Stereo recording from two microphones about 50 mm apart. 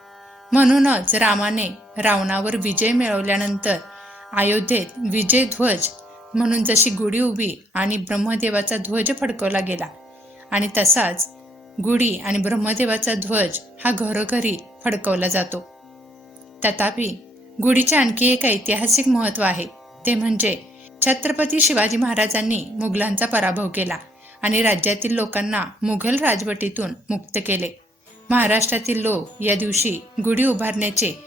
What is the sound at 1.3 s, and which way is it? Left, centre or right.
Speech, centre.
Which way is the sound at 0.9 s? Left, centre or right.
Right.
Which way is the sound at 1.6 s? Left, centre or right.
Right.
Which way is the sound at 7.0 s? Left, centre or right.
Right.